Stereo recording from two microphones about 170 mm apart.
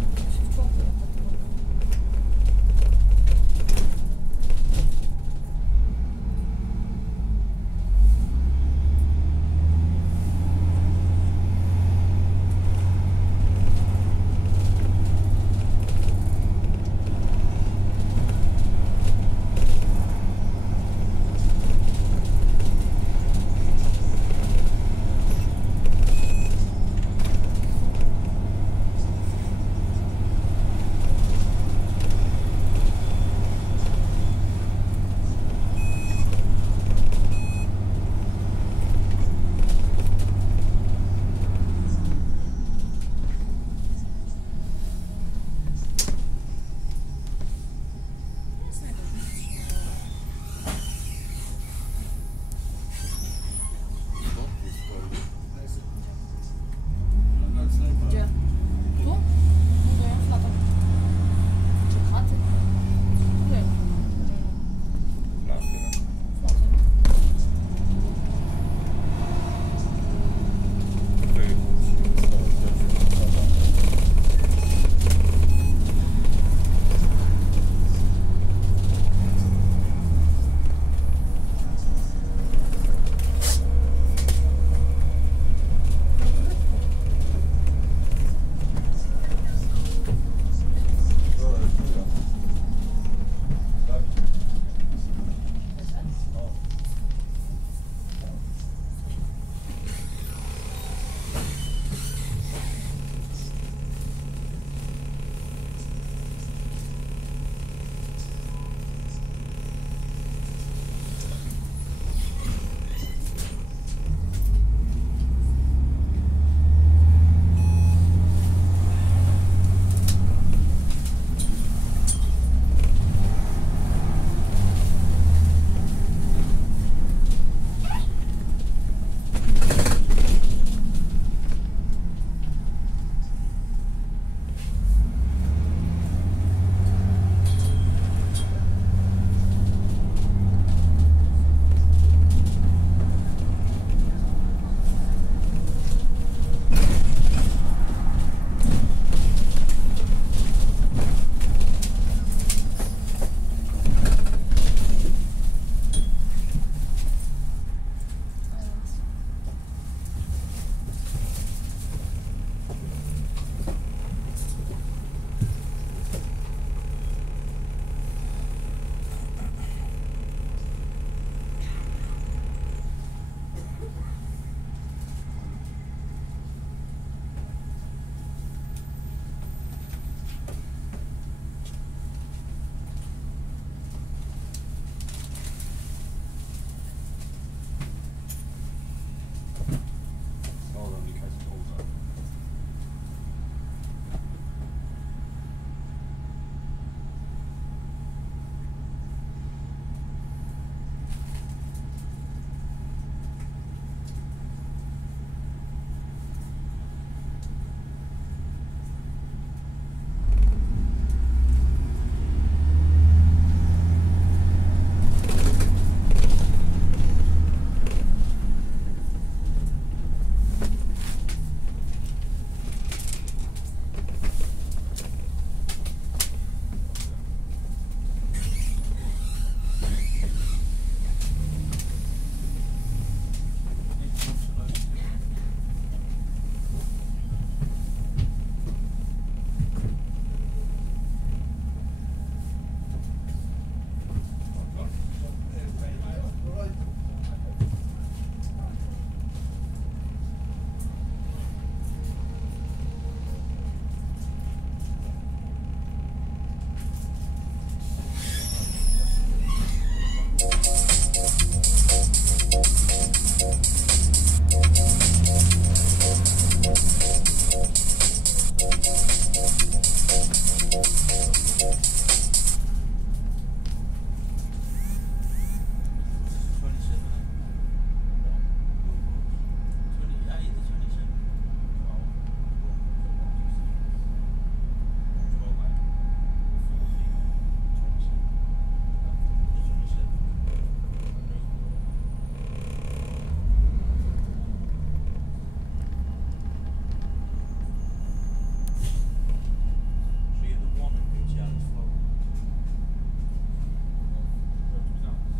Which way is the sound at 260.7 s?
55° right (ahead or behind).